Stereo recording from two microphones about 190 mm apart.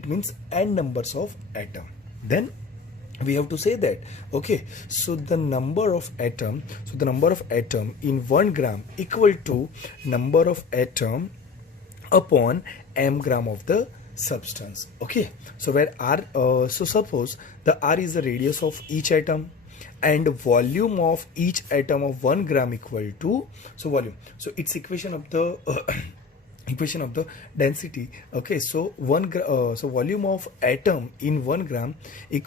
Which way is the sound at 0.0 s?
40° left (ahead or behind).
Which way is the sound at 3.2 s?
35° left (ahead or behind).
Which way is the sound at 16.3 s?
45° left (ahead or behind).